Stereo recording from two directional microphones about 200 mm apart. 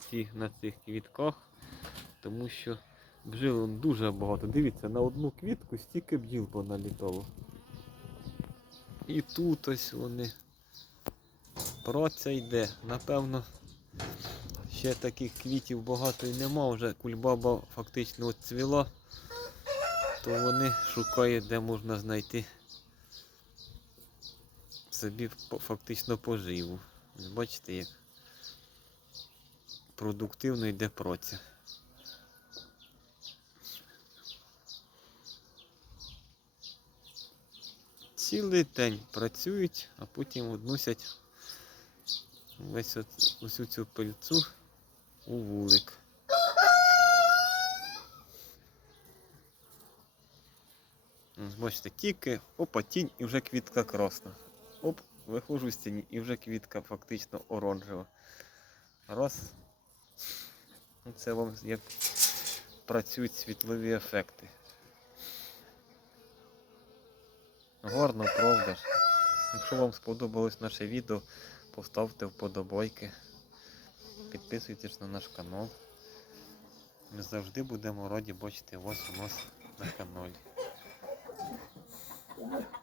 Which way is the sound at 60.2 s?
15° right (ahead or behind).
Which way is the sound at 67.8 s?
5° right (ahead or behind).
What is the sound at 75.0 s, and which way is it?
Speech, 15° right (ahead or behind).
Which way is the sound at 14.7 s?
5° left (ahead or behind).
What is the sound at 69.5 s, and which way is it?
Speech, 10° right (ahead or behind).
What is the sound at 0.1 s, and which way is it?
Speech, 5° right (ahead or behind).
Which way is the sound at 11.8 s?
5° left (ahead or behind).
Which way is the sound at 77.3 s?
10° right (ahead or behind).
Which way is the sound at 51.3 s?
Centre (ahead or behind).